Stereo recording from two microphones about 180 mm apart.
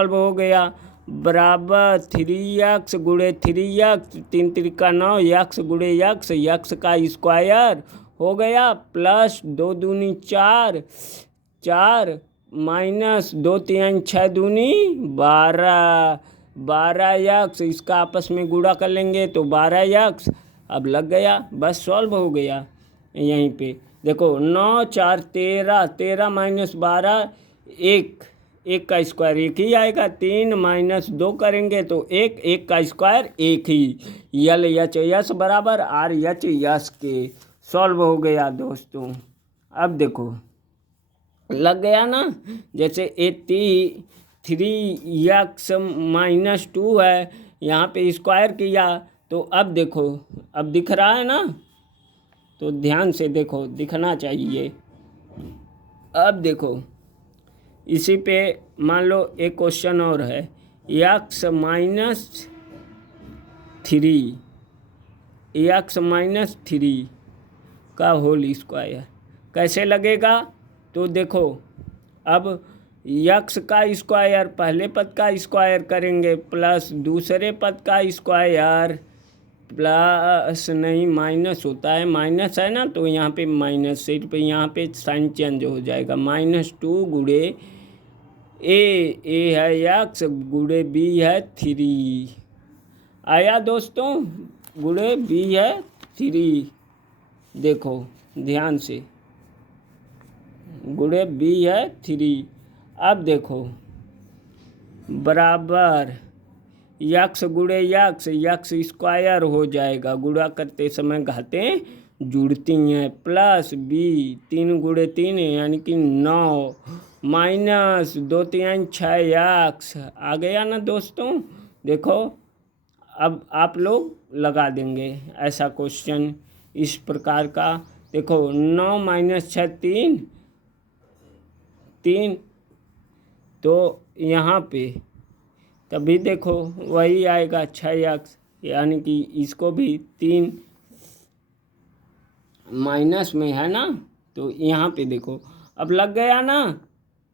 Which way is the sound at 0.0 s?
50° right (ahead or behind).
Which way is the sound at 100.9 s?
35° right (ahead or behind).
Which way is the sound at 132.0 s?
40° right (ahead or behind).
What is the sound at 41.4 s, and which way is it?
Speech, 35° right (ahead or behind).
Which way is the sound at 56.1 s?
50° right (ahead or behind).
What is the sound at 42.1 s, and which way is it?
Speech, 35° right (ahead or behind).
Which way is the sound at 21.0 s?
35° right (ahead or behind).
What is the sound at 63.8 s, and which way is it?
Speech, 60° right (ahead or behind).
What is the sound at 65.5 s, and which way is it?
A man's voice, 60° right (ahead or behind).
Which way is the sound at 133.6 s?
50° right (ahead or behind).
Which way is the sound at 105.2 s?
55° right (ahead or behind).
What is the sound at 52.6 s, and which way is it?
Speech, 30° right (ahead or behind).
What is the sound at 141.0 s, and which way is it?
Snort, 40° right (ahead or behind).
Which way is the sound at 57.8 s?
65° right (ahead or behind).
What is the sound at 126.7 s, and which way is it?
A man's voice, 45° right (ahead or behind).